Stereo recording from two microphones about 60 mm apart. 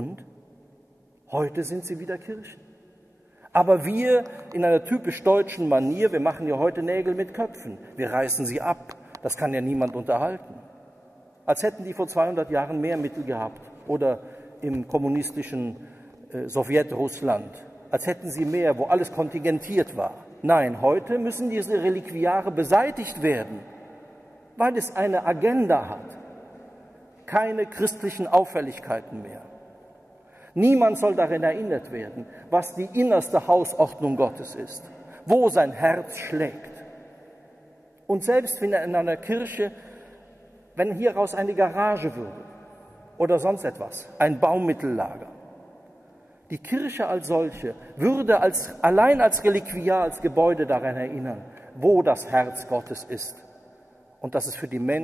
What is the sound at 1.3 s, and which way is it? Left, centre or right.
A man's voice, right.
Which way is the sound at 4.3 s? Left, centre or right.
Right.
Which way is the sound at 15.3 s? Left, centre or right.
Right.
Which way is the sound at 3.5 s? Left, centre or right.
Right.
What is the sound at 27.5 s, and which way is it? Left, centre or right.
A man's voice, right.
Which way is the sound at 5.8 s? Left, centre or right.
Right.